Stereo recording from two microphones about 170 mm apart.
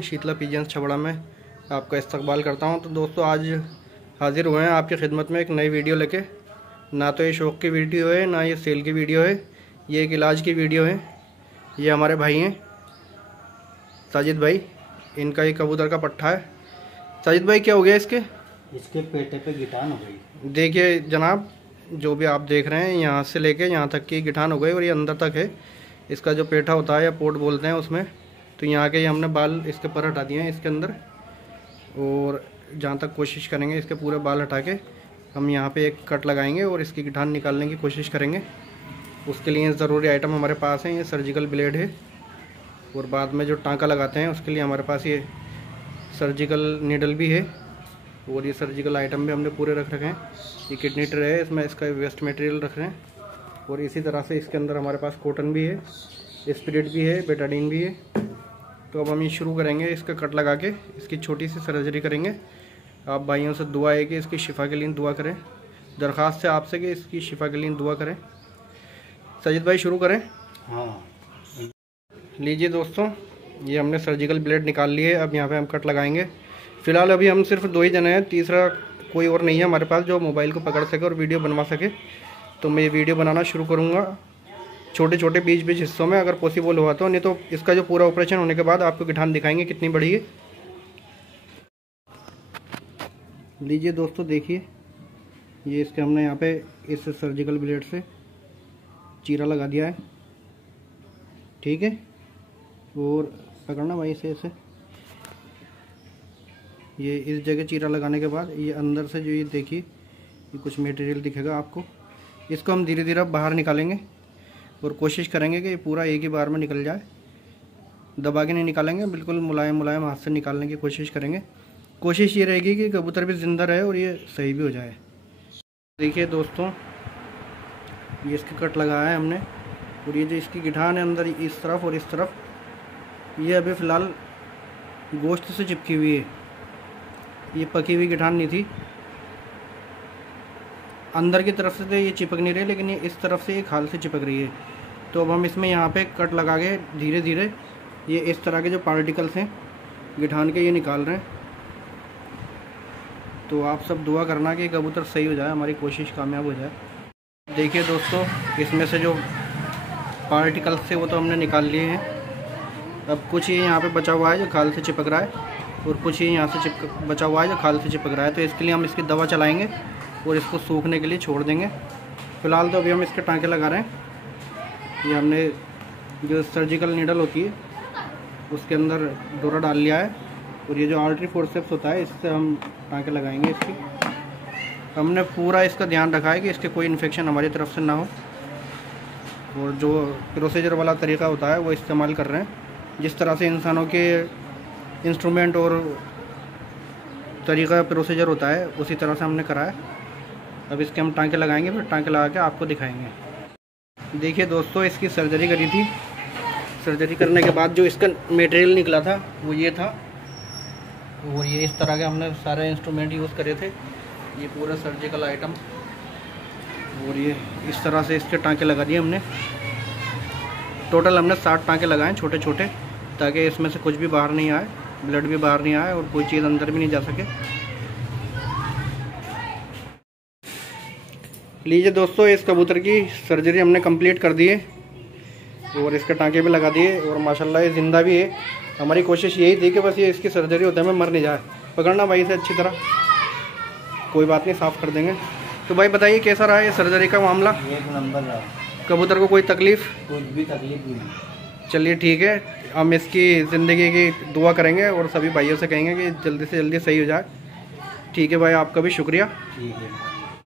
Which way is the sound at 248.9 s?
5° right (ahead or behind).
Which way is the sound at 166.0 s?
10° right (ahead or behind).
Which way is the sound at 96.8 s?
15° right (ahead or behind).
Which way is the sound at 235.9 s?
10° right (ahead or behind).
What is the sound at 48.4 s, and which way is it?
Speech, 10° right (ahead or behind).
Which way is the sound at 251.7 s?
5° right (ahead or behind).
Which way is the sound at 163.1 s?
10° right (ahead or behind).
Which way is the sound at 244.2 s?
10° right (ahead or behind).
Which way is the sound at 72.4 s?
Centre (ahead or behind).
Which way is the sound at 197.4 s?
5° right (ahead or behind).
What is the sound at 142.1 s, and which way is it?
Speech, 20° right (ahead or behind).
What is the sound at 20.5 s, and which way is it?
A man's voice, centre (ahead or behind).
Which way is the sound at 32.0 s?
10° right (ahead or behind).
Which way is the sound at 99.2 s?
5° right (ahead or behind).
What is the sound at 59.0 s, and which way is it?
Speech, 10° right (ahead or behind).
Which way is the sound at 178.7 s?
15° right (ahead or behind).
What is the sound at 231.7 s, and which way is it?
A man's voice, centre (ahead or behind).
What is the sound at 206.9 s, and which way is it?
Speech, 5° left (ahead or behind).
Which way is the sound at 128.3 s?
15° right (ahead or behind).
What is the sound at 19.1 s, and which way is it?
Speech, 40° left (ahead or behind).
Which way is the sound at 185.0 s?
10° right (ahead or behind).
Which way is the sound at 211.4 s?
Centre (ahead or behind).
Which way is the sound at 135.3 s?
15° right (ahead or behind).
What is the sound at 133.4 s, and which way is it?
Speech, 15° right (ahead or behind).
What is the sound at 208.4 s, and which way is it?
Speech, 5° left (ahead or behind).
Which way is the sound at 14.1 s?
10° right (ahead or behind).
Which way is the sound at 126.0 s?
10° right (ahead or behind).